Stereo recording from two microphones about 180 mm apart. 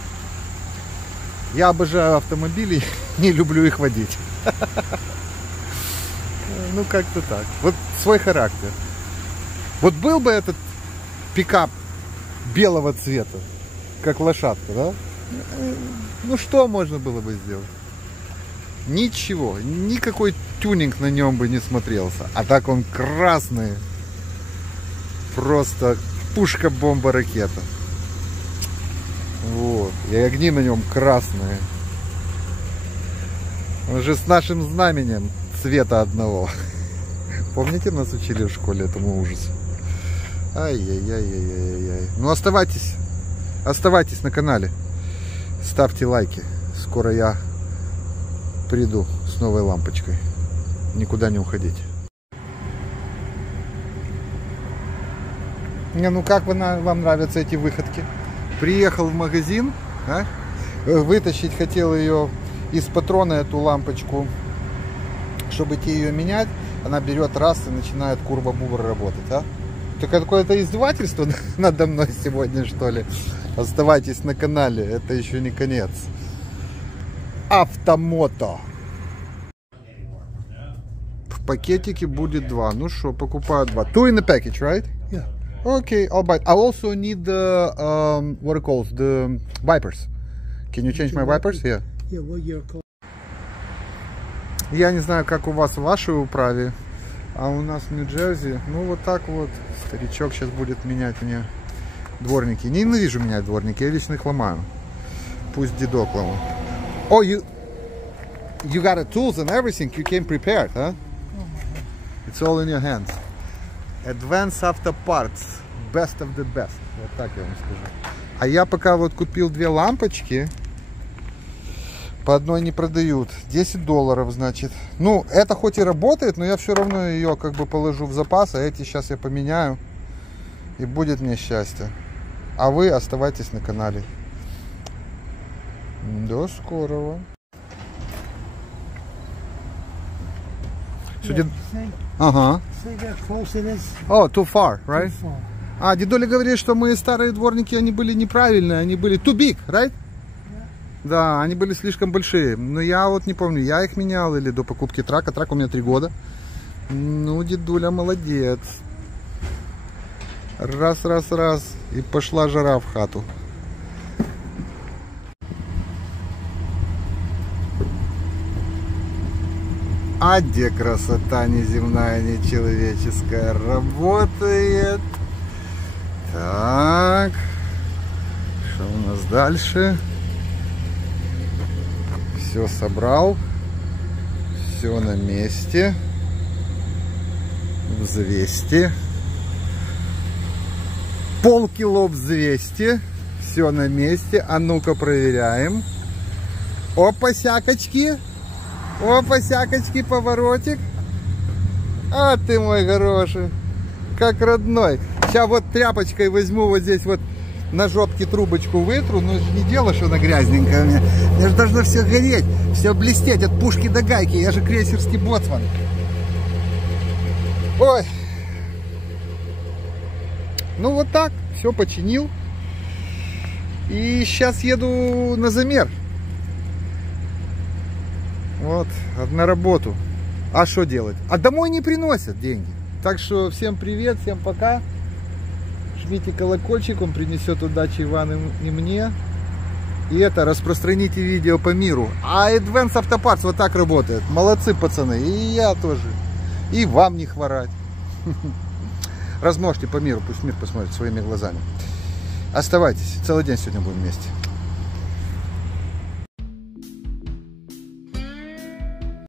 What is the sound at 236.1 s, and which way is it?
Speech, 35° left (ahead or behind).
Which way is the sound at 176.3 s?
Centre (ahead or behind).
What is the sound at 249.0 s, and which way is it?
Speech, 5° right (ahead or behind).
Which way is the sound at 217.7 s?
Centre (ahead or behind).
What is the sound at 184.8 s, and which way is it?
Speech, centre (ahead or behind).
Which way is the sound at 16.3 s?
5° right (ahead or behind).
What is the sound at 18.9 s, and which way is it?
Speech, centre (ahead or behind).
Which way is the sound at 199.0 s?
20° left (ahead or behind).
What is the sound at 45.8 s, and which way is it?
Speech, 10° left (ahead or behind).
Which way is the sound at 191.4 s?
15° left (ahead or behind).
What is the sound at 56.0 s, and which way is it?
Speech, centre (ahead or behind).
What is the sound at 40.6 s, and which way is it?
Speech, centre (ahead or behind).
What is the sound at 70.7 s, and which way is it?
Speech, 5° right (ahead or behind).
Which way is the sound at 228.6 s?
10° left (ahead or behind).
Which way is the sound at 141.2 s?
5° left (ahead or behind).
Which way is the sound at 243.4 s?
20° left (ahead or behind).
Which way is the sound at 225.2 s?
20° left (ahead or behind).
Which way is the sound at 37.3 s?
15° right (ahead or behind).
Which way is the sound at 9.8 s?
5° right (ahead or behind).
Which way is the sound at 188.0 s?
15° left (ahead or behind).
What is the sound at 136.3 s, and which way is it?
Speech, centre (ahead or behind).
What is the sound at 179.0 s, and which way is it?
Speech, 15° left (ahead or behind).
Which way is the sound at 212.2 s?
20° right (ahead or behind).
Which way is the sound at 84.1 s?
Centre (ahead or behind).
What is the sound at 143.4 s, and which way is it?
Speech, 40° right (ahead or behind).